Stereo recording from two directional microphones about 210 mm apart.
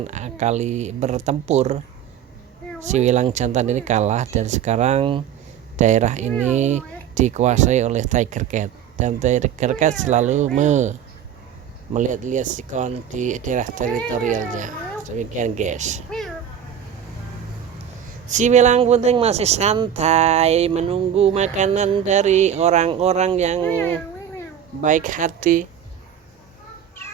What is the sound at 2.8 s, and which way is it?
A child's voice, 35° right (ahead or behind).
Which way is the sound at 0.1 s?
35° right (ahead or behind).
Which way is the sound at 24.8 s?
40° right (ahead or behind).